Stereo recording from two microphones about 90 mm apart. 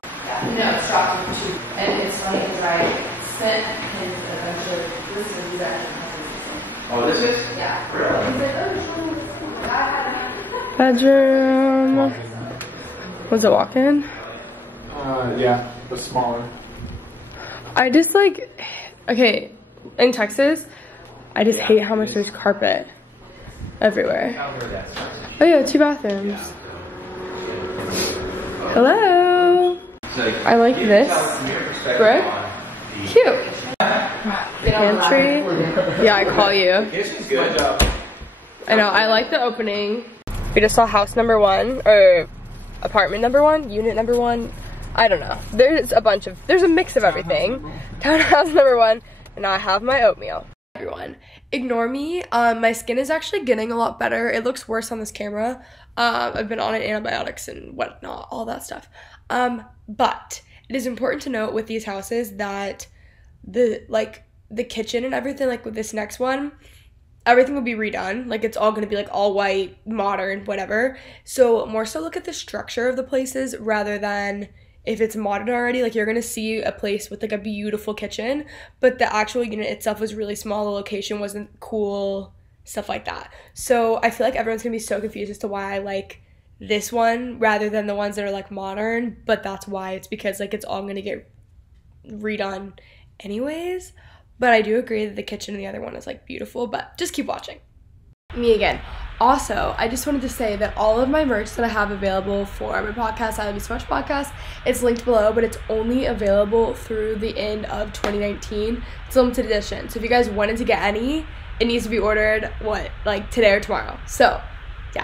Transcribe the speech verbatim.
No, it's dropped into two. And it's funny because I sent him a bunch of this is exactly what oh, this is? Yeah. Really? He's like, oh, God. Bedroom. Was it walk-in? Uh, yeah, but smaller. I just like, okay, in Texas, I just hate how much there's carpet everywhere. Oh yeah, two bathrooms. Hello. I like this brick. Cute. Pantry. Yeah, I call you. I know, I like the opening. We just saw house number one, or apartment number one, unit number one. I don't know. There's a bunch of, there's a mix of everything. Townhouse number one, and I have my oatmeal. Everyone, ignore me. Um, my skin is actually getting a lot better. It looks worse on this camera. Um, I've been on antibiotics and whatnot, all that stuff. Um, but it is important to note with these houses that the, like, the kitchen and everything, like with this next one, everything will be redone. Like, it's all going to be like all white, modern, whatever. So more so look at the structure of the places rather than if it's modded already. Like, you're going to see a place with like a beautiful kitchen, but the actual unit itself was really small. The location wasn't cool, stuff like that. So I feel like everyone's going to be so confused as to why I like this one rather than the ones that are like modern, but that's why. It's because like it's all going to get redone anyways. But I do agree that the kitchen in the other one is like beautiful, but just keep watching. Me again. Also, I just wanted to say that all of my merch that I have available for my podcast, I Love You So Much podcast, it's linked below, but it's only available through the end of twenty nineteen. It's a limited edition. So if you guys wanted to get any, it needs to be ordered, what, like today or tomorrow. So, yeah.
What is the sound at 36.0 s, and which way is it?
Speech, 20° left (ahead or behind).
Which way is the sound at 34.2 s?
20° left (ahead or behind).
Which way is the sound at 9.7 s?
20° left (ahead or behind).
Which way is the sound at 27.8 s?
20° left (ahead or behind).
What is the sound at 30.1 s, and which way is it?
A woman's voice, 20° right (ahead or behind).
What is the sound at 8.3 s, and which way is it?
A woman's voice, 20° left (ahead or behind).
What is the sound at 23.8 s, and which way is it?
A woman's voice, 20° left (ahead or behind).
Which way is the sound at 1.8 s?
20° right (ahead or behind).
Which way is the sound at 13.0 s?
20° left (ahead or behind).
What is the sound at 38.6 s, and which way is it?
Speech, 20° left (ahead or behind).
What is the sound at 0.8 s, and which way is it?
A woman's voice, 20° left (ahead or behind).